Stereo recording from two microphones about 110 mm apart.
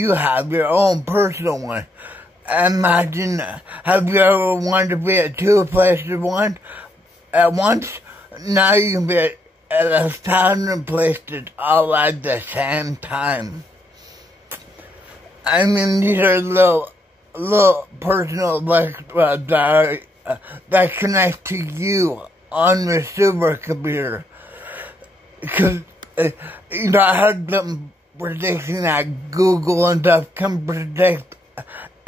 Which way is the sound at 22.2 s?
15° right (ahead or behind).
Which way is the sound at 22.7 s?
30° right (ahead or behind).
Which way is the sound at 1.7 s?
15° right (ahead or behind).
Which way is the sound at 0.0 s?
15° right (ahead or behind).